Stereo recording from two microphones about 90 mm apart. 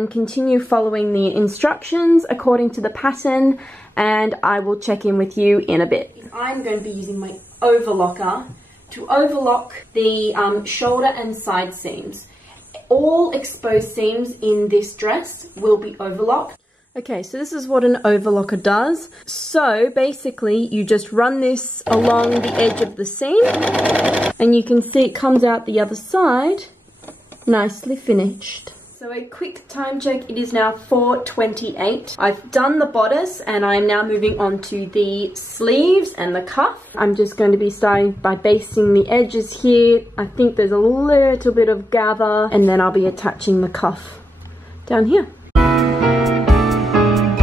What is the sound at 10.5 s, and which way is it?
A woman's voice, 20° right (ahead or behind).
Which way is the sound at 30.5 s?
20° left (ahead or behind).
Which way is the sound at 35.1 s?
30° right (ahead or behind).